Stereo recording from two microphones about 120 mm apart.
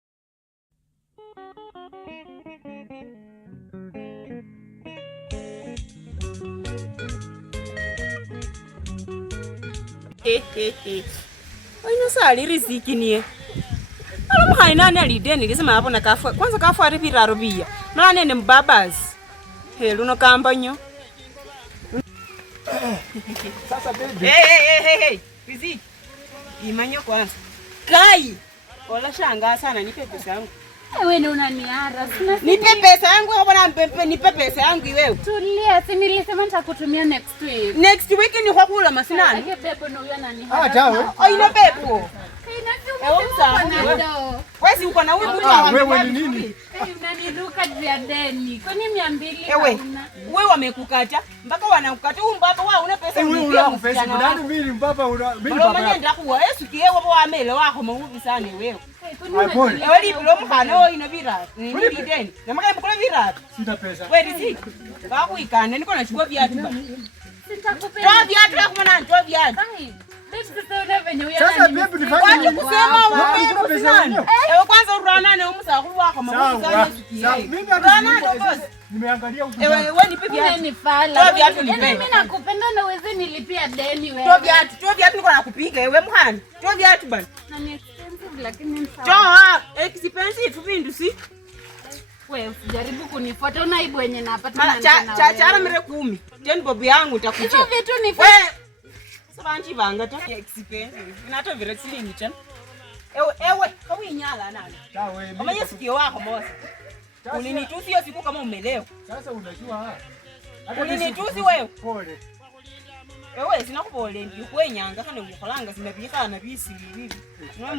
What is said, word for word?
Aina sali riziki nie. Ala mhaina nani deni ngisema hapo na kafu. Kwanza kafu aripira robia. Mlane ni mbabas. He luno kambanyo. Sasa baby. Hey hey hey hey. Riziki. Imanyo kwanza. Kai. Wala shanga sana nipe pesa yangu. Wewe ni unaniara. Nipe pesa yangu hapo na mpepe nipe pesa yangu wewe. Tulia, si nilisema nitakutumia next week. Next week ni kwa kula masinani. Ake pepo no huyo ananiara. Ah, jawe. Oh, ina pepo. Ina chuma. Wewe si uko na huyu mtu wa wewe ni nini? Unaniruka vya deni. Kwa nini mia mbili hauna? Wewe wamekukata mpaka wanakukata. Huyu mbaba wao una pesa nyingi. Wewe una pesa ndani mbili mbaba una mimi mbaba. Wewe mwenye ndakuwa Yesu kiyewe wao amele wako mahubi sana wewe. Ewe lipi lo mkhano ina vira. Ni deni. Na maka mkola vira. Sita pesa. Wewe riziki. Babu ikane niko nachukua viatu ba. Sitakupa. Toa viatu yako mwana, toa viatu. Sasa baby nifanye. Wacha kusema wewe pesa. Ewe kwanza urana na umsakulu wako mahubi sana sikie. Mimi nimeangalia huko. Ewe wewe nipe viatu. Ni fala. Toa viatu nipe. Mimi nakupenda na wewe nilipia deni wewe. Toa viatu, toa viatu niko nakupiga wewe mkhani. Toa viatu bana. Lakini msawa. Toa, expensive vindu si. Wewe usijaribu kunifuata una aibu yenye napata na cha cha cha mire kumi. Tena bobu yangu utakuchia. Hizo vitu ni wewe. Sabanji banga to expensive. Inato vile silingi tena. Ewe ewe kama inyala nani? Sawa. Kama yesikio wako boss. Ulinitusi hiyo siku kama umelewa. Sasa unajua hata ulinitusi wewe. Pole. Ewe sina kupole ndio kwenyanga kana ukolanga zimepika na bisi hivi.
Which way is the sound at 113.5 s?
Centre (ahead or behind).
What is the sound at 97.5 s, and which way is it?
Speech, 45° left (ahead or behind).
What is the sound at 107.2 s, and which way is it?
Speech, centre (ahead or behind).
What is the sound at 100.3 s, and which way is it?
A woman's voice, 70° left (ahead or behind).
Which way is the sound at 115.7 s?
15° left (ahead or behind).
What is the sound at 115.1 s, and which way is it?
Speech, 5° left (ahead or behind).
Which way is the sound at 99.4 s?
Centre (ahead or behind).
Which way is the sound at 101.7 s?
Centre (ahead or behind).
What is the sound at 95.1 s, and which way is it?
A woman's voice, 25° left (ahead or behind).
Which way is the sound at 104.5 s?
Centre (ahead or behind).